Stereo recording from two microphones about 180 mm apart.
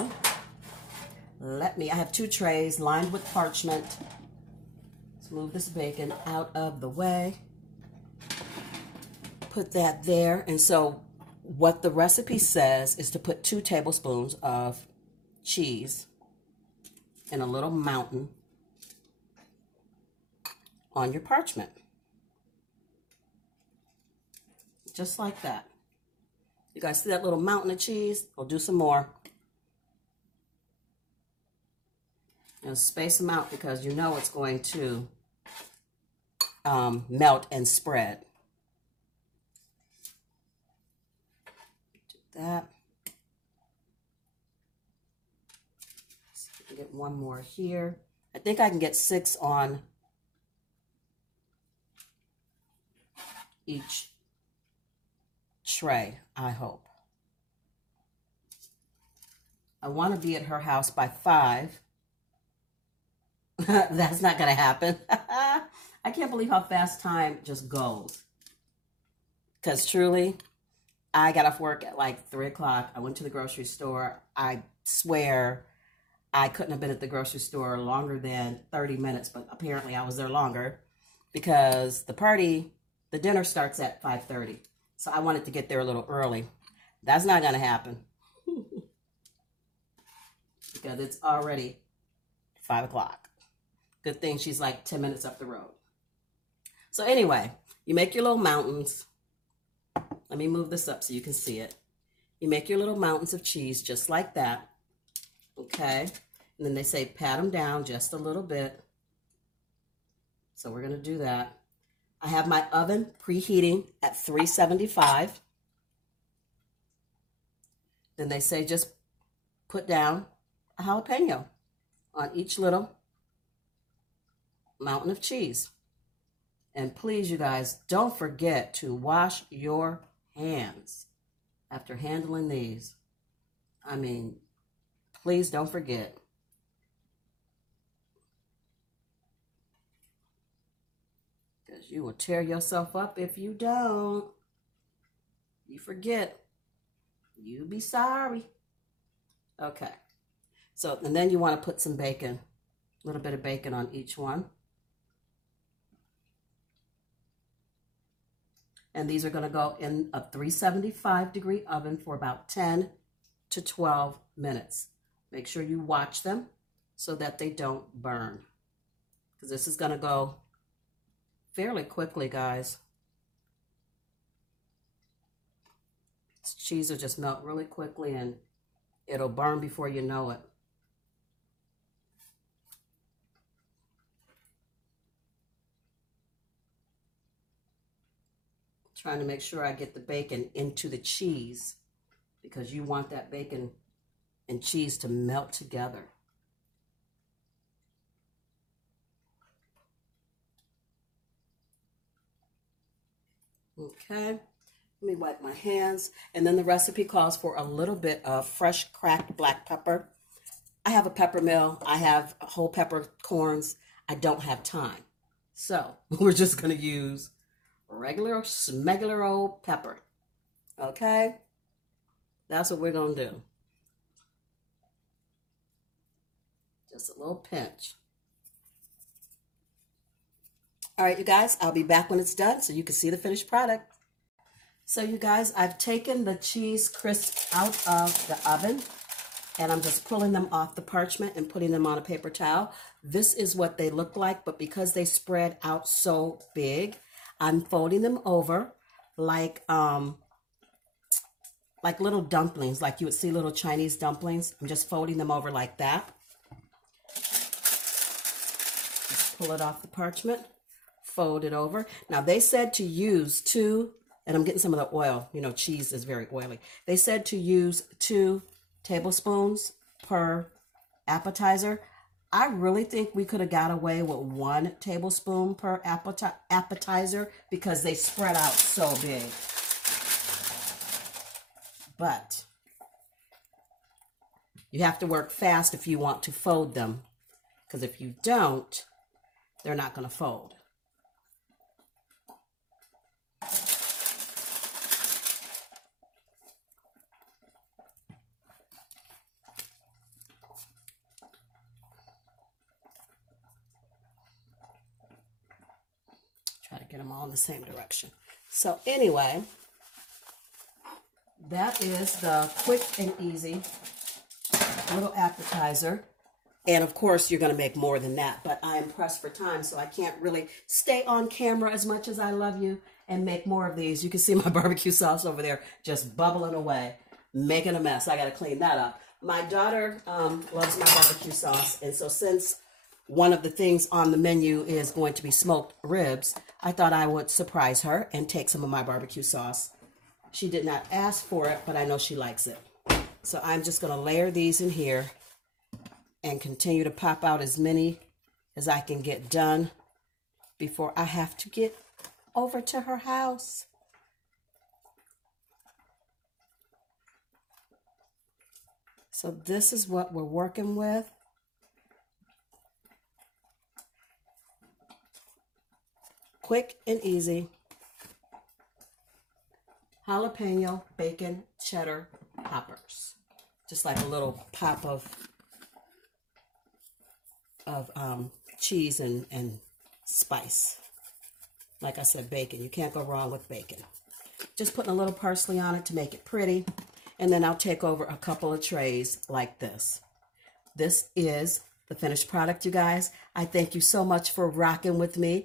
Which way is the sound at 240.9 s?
30° left (ahead or behind).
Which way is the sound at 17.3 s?
20° left (ahead or behind).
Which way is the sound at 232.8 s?
35° left (ahead or behind).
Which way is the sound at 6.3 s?
25° left (ahead or behind).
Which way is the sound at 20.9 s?
25° left (ahead or behind).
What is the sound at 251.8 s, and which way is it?
Speech, 20° left (ahead or behind).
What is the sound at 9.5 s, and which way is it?
Speech, 35° left (ahead or behind).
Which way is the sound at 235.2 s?
30° left (ahead or behind).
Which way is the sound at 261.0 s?
30° left (ahead or behind).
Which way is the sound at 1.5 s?
30° left (ahead or behind).